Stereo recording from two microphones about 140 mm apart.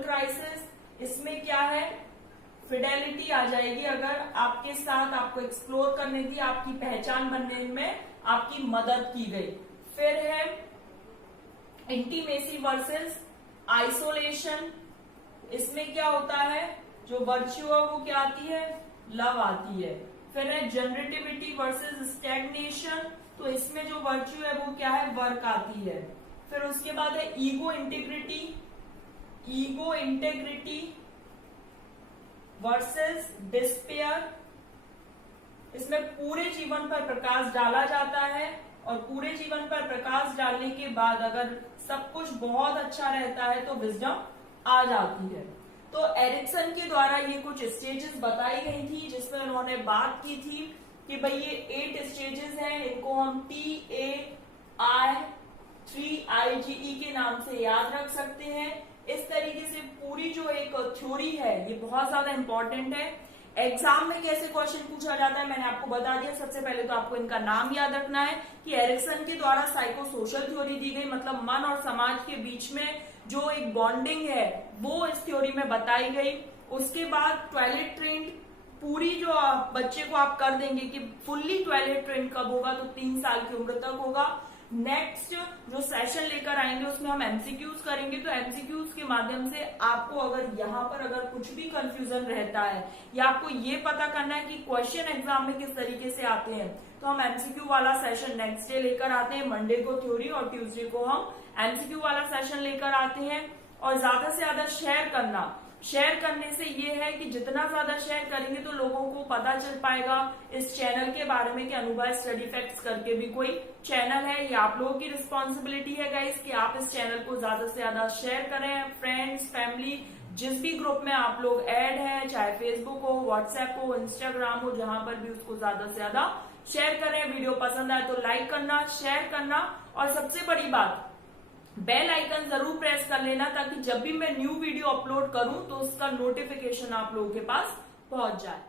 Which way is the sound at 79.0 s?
10° left (ahead or behind).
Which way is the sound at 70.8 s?
15° left (ahead or behind).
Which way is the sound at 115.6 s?
10° left (ahead or behind).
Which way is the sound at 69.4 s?
25° left (ahead or behind).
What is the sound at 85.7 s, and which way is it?
A woman's voice, 15° left (ahead or behind).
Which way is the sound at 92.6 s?
10° left (ahead or behind).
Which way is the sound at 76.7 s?
15° left (ahead or behind).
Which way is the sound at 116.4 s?
10° left (ahead or behind).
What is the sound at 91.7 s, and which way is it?
A woman's voice, 15° left (ahead or behind).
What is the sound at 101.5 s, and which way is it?
A woman's voice, 10° left (ahead or behind).